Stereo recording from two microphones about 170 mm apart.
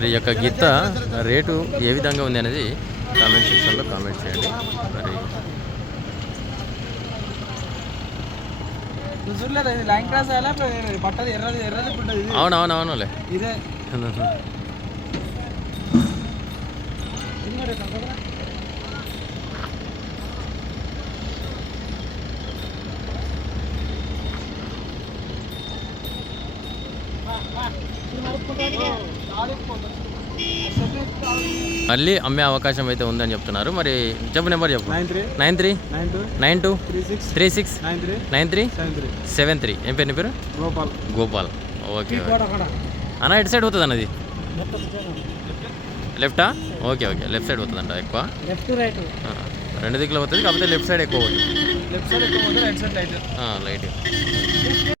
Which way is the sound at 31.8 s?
5° right (ahead or behind).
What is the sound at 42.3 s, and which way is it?
Speech, 65° left (ahead or behind).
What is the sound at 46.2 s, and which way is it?
Speech, 5° right (ahead or behind).